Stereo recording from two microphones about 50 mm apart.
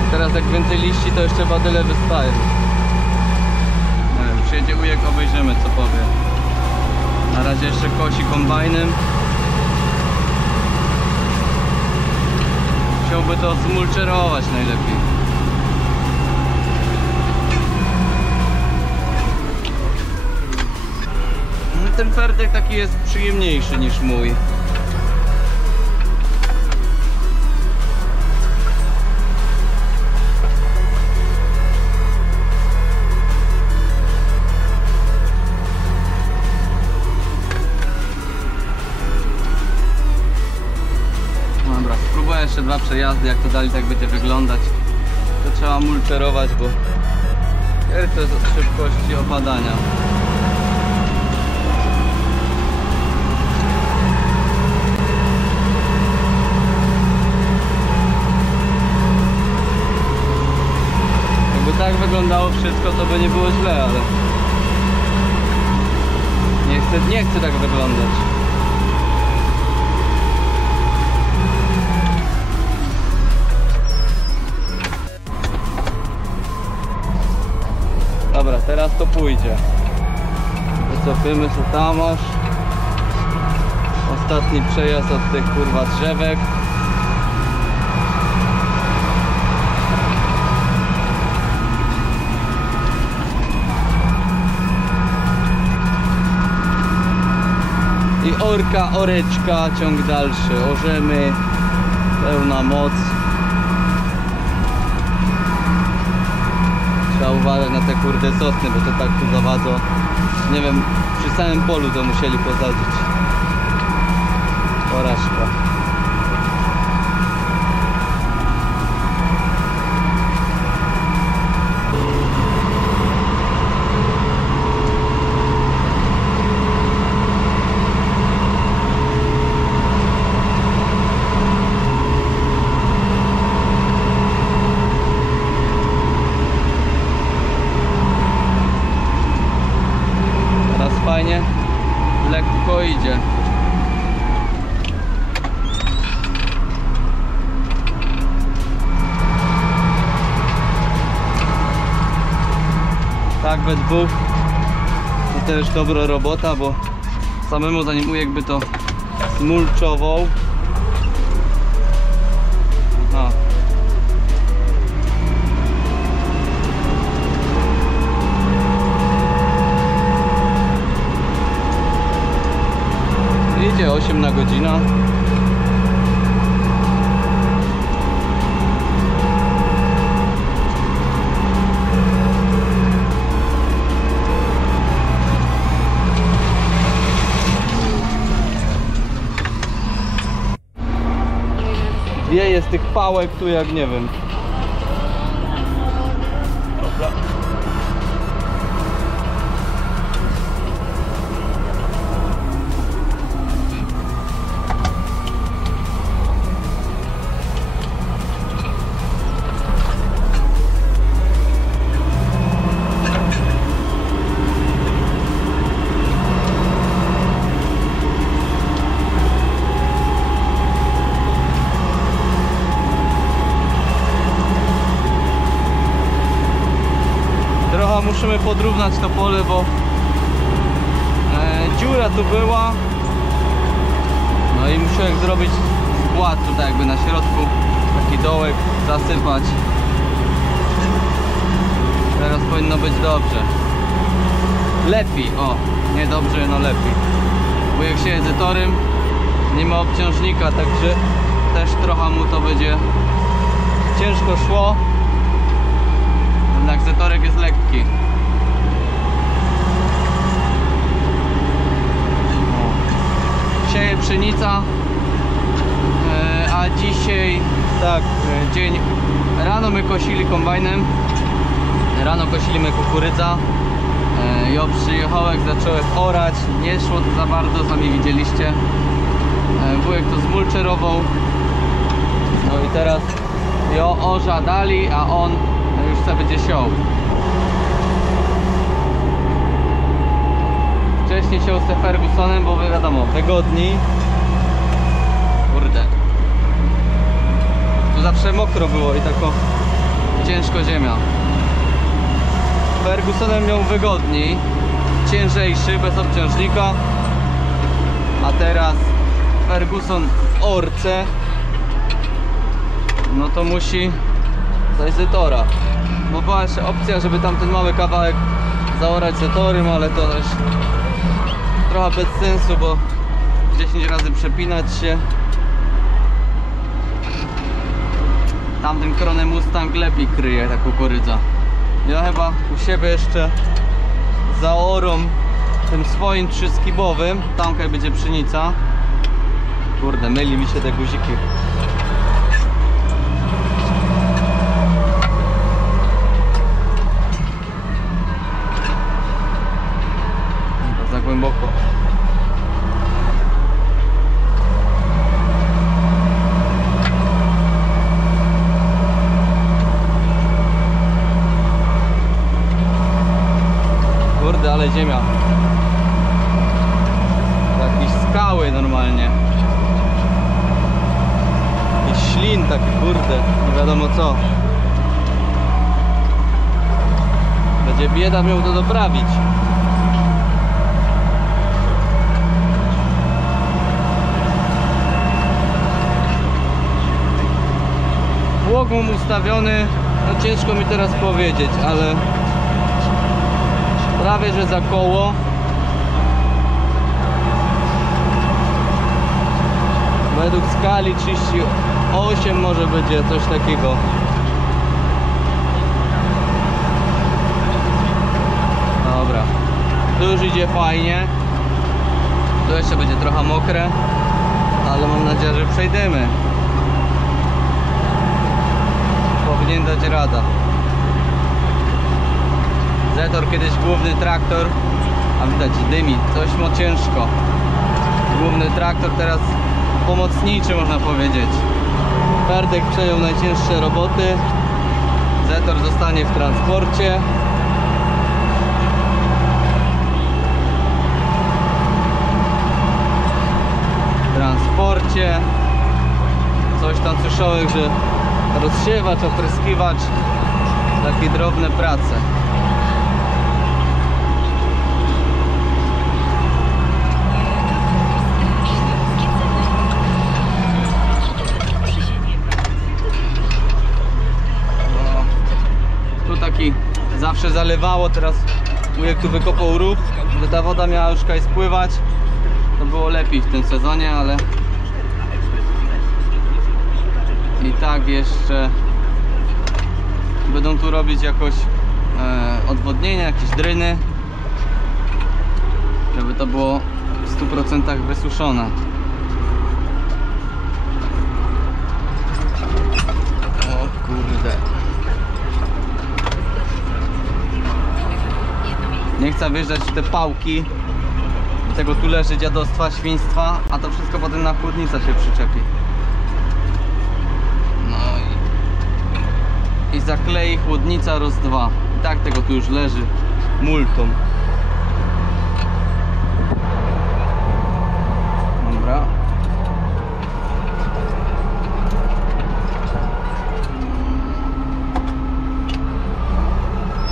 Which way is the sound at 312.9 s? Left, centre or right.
Centre.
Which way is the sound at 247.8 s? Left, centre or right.
Centre.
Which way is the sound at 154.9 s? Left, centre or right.
Left.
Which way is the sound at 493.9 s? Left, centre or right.
Centre.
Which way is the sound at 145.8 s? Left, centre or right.
Left.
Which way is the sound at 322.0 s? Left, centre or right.
Centre.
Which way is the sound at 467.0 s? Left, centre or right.
Centre.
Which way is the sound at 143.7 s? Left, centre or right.
Left.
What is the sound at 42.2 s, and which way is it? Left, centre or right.
Music, centre.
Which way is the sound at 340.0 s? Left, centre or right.
Centre.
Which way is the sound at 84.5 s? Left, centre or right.
Centre.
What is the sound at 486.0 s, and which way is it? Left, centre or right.
Speech, centre.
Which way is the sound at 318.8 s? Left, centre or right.
Centre.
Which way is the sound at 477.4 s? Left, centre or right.
Centre.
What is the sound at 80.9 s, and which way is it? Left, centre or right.
Speech, centre.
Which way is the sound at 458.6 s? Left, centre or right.
Left.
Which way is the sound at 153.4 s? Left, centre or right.
Centre.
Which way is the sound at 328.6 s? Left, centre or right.
Centre.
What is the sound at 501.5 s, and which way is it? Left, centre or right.
Speech, centre.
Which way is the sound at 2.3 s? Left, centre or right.
Left.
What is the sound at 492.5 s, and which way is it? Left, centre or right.
Music, centre.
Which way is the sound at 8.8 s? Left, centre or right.
Left.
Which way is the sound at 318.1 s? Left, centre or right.
Centre.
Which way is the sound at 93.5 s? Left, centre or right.
Left.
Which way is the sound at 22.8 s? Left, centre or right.
Centre.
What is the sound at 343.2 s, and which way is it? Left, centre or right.
Vehicle, centre.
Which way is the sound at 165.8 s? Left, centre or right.
Centre.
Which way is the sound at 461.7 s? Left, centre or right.
Centre.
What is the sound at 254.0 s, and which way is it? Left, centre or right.
Speech, centre.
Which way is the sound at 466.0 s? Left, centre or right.
Centre.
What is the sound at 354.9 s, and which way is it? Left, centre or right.
Vehicle, left.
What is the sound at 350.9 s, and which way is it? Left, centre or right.
Music, centre.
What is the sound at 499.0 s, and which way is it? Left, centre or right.
Speech, centre.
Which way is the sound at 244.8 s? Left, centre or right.
Centre.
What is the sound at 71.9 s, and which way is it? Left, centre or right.
Music, left.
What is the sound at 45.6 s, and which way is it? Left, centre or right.
Speech, centre.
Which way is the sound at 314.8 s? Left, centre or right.
Centre.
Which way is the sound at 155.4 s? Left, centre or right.
Centre.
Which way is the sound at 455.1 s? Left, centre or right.
Left.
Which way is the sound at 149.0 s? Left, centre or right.
Left.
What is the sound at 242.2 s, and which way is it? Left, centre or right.
Vehicle, centre.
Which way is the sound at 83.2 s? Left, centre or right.
Centre.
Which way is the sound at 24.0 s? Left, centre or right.
Centre.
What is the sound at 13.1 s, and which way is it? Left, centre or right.
Speech, centre.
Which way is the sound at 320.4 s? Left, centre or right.
Centre.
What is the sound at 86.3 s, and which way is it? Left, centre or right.
Vehicle, left.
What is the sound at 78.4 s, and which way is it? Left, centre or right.
Music, centre.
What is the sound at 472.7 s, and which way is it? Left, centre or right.
Speech, centre.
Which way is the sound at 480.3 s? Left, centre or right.
Centre.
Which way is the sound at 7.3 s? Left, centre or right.
Centre.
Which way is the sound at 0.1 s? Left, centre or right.
Centre.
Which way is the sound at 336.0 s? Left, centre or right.
Centre.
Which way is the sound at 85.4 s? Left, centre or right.
Left.